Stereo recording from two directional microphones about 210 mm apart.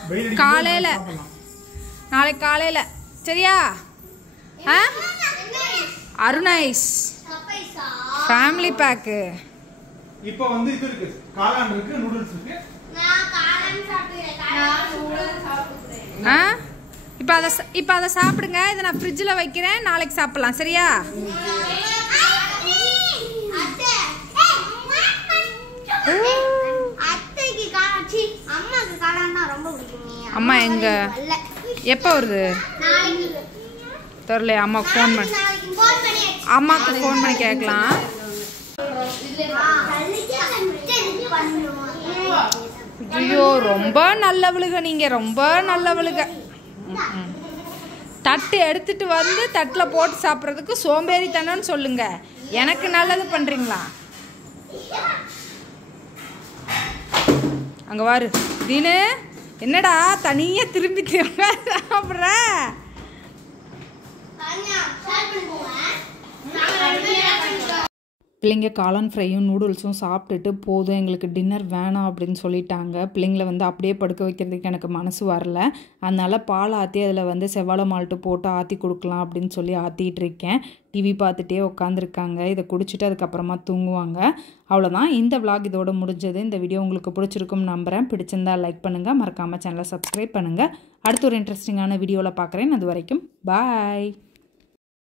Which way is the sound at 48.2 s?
Centre (ahead or behind).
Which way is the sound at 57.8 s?
Centre (ahead or behind).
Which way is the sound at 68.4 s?
35° left (ahead or behind).